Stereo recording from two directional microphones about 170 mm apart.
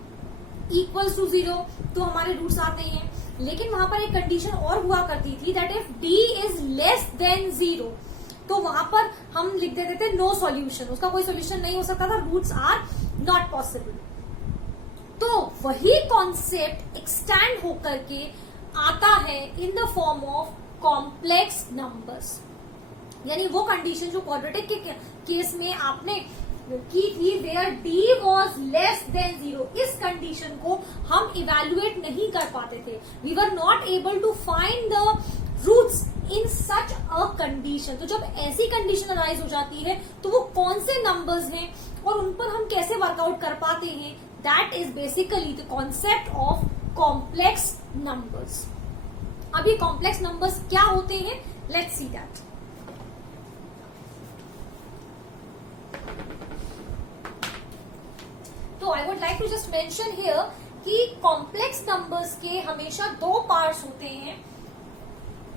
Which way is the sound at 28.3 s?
10° left (ahead or behind).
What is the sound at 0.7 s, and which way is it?
A woman's voice, 20° left (ahead or behind).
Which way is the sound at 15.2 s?
20° left (ahead or behind).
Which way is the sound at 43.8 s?
25° left (ahead or behind).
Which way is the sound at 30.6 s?
25° left (ahead or behind).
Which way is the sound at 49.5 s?
20° left (ahead or behind).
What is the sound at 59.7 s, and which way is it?
A woman's voice, 20° right (ahead or behind).